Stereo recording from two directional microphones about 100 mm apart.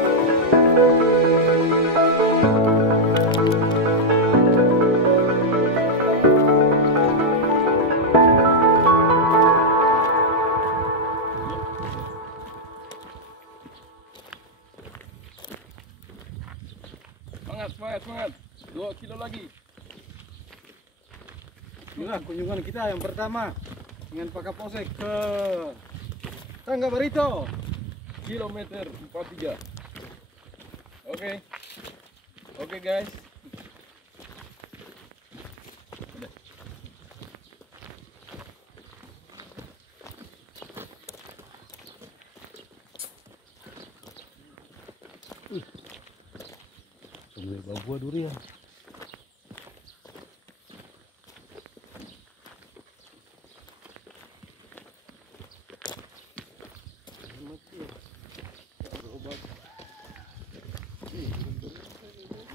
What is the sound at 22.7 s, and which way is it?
Speech, 25° left (ahead or behind).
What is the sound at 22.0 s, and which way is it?
Speech, 10° left (ahead or behind).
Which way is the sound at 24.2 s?
5° right (ahead or behind).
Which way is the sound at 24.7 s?
10° left (ahead or behind).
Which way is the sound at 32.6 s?
Centre (ahead or behind).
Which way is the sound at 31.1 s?
5° left (ahead or behind).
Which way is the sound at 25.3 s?
Centre (ahead or behind).